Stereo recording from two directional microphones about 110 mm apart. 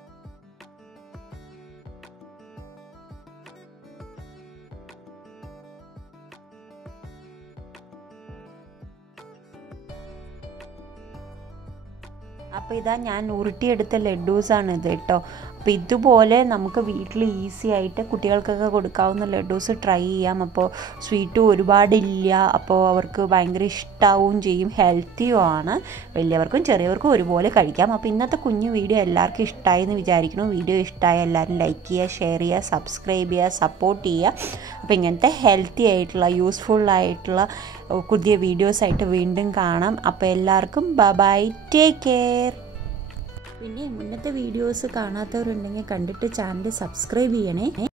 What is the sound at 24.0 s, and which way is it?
A woman's voice, 40° right (ahead or behind).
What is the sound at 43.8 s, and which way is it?
A woman's voice, 35° right (ahead or behind).